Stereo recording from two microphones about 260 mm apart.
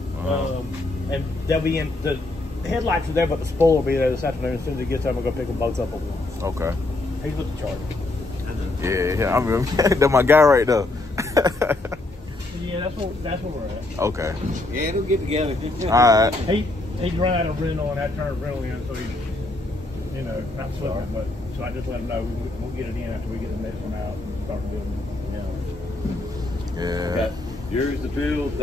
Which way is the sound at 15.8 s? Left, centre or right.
Centre.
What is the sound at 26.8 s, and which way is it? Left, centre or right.
Speech, centre.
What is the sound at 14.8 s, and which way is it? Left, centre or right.
Speech, right.